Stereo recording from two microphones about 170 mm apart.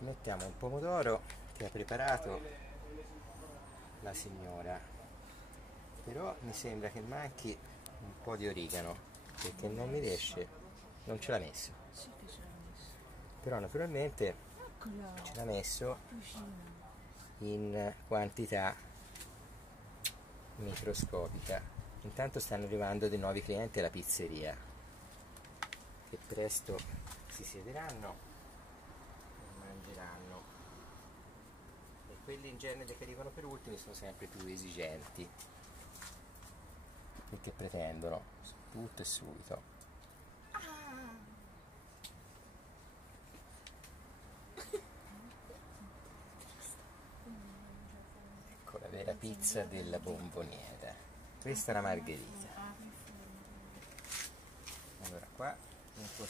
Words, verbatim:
Mettiamo un pomodoro che ha preparato la signora, però mi sembra che manchi un po' di origano, perché non mi riesce, non ce l'ha messo. Sì che ce l'ha messo. Però naturalmente ce l'ha messo in quantità microscopica. Intanto stanno arrivando dei nuovi clienti alla pizzeria, che presto si siederanno e mangeranno, e quelli in genere che arrivano per ultimi sono sempre più esigenti, perché pretendono tutto e subito. Ecco la vera pizza della bomboniera. Questa è una margherita. Allora qua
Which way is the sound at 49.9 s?
10° left (ahead or behind).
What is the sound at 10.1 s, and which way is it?
Speech, 5° left (ahead or behind).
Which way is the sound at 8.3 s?
10° left (ahead or behind).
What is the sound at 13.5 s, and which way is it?
Speech, 15° left (ahead or behind).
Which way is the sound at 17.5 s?
20° left (ahead or behind).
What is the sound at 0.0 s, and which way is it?
Speech, 25° left (ahead or behind).